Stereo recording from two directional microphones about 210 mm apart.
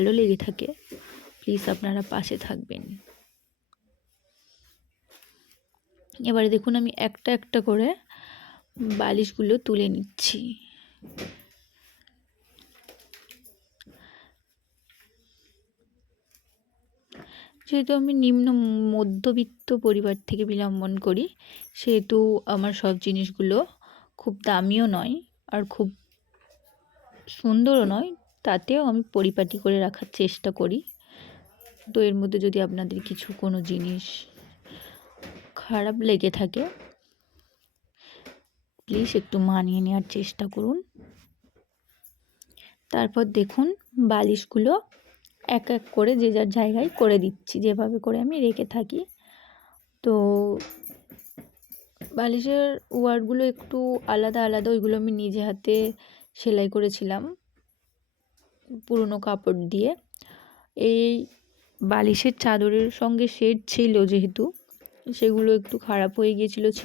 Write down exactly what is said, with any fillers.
ভালো লেগে থাকে প্লিজ আপনারা পাশে থাকবেন। এবারে দেখুন আমি একটা একটা করে বালিশগুলো তুলে নিচ্ছি। যেহেতু আমি নিম্ন মধ্যবিত্ত পরিবার থেকে বিলম্বন করি সেহেতু আমার সব জিনিসগুলো খুব দামিও নয় আর খুব সুন্দরও নয়, তাতেও আমি পরিপাটি করে রাখার চেষ্টা করি। তো এর মধ্যে যদি আপনাদের কিছু কোনো জিনিস খারাপ লেগে থাকে প্লিজ একটু মানিয়ে নেওয়ার চেষ্টা করুন। তারপর দেখুন বালিশগুলো এক এক করে যে যার জায়গায় করে দিচ্ছি, যেভাবে করে আমি রেখে থাকি। তো বালিশের ওয়ার্ডগুলো একটু আলাদা আলাদা, ওইগুলো আমি নিজে হাতে সেলাই করেছিলাম পুরনো কাপড় দিয়ে। এই বালিশের চাদরের সঙ্গে শেড ছিল যেহেতু, সেগুলো একটু খারাপ হয়ে গিয়েছিল।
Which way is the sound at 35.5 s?
30° left (ahead or behind).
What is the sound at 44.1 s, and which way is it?
Speech, 30° left (ahead or behind).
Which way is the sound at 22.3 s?
30° left (ahead or behind).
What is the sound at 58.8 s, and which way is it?
A woman's voice, 25° left (ahead or behind).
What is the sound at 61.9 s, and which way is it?
Speech, 45° left (ahead or behind).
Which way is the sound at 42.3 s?
35° left (ahead or behind).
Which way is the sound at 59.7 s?
30° left (ahead or behind).